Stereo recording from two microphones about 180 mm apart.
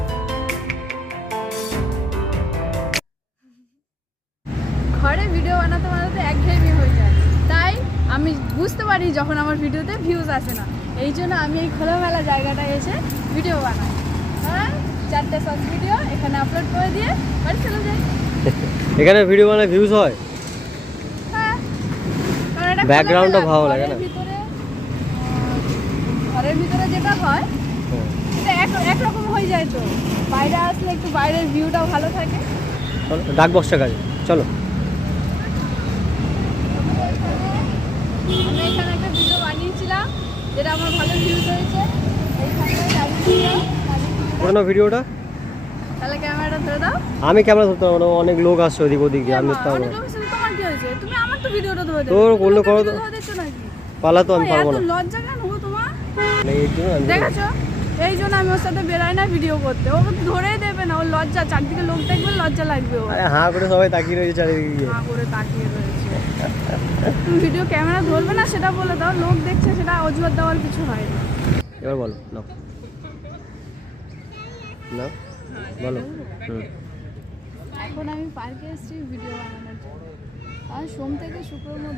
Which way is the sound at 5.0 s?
Centre (ahead or behind).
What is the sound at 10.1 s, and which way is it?
Speech, centre (ahead or behind).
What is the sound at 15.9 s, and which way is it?
Speech, 5° right (ahead or behind).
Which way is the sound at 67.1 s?
20° left (ahead or behind).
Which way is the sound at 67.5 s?
5° right (ahead or behind).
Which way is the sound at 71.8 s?
Centre (ahead or behind).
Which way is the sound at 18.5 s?
Centre (ahead or behind).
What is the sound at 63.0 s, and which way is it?
Speech, 15° left (ahead or behind).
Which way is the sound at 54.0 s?
Centre (ahead or behind).